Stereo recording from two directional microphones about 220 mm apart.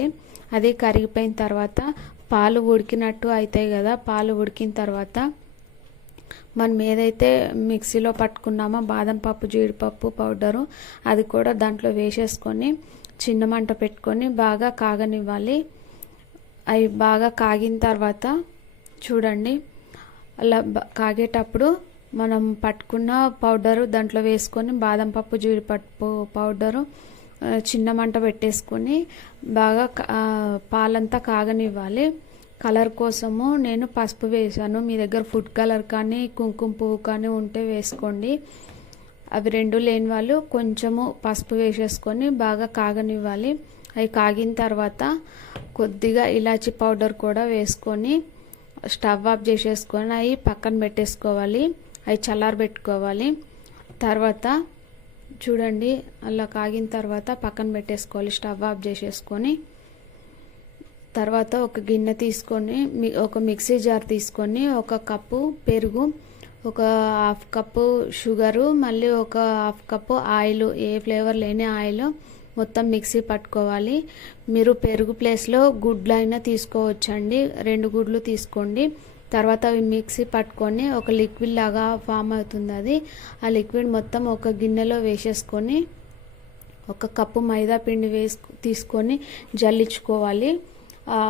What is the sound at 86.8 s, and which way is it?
A woman's voice, 35° left (ahead or behind).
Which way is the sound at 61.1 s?
40° left (ahead or behind).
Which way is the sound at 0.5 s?
45° left (ahead or behind).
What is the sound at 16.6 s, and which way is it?
A woman's voice, 40° left (ahead or behind).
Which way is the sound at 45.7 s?
35° left (ahead or behind).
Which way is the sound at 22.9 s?
40° left (ahead or behind).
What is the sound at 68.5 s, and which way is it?
A woman's voice, 40° left (ahead or behind).